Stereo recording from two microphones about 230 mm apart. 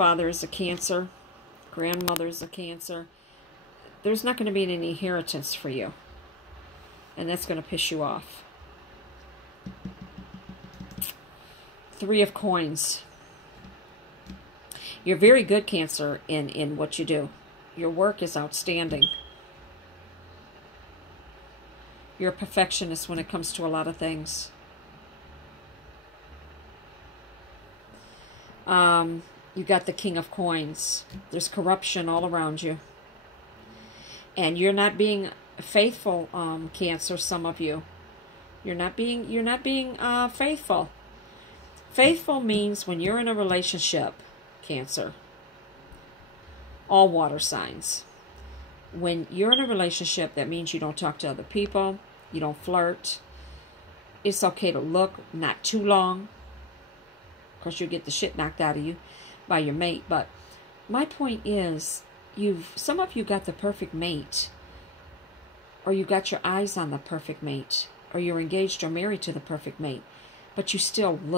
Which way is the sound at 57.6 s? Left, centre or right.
Left.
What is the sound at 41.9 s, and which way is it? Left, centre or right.
A woman's voice, left.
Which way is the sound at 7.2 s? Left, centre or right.
Left.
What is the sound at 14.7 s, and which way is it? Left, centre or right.
Speech, left.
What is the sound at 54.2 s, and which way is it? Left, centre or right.
Speech, left.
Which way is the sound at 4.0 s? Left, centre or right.
Left.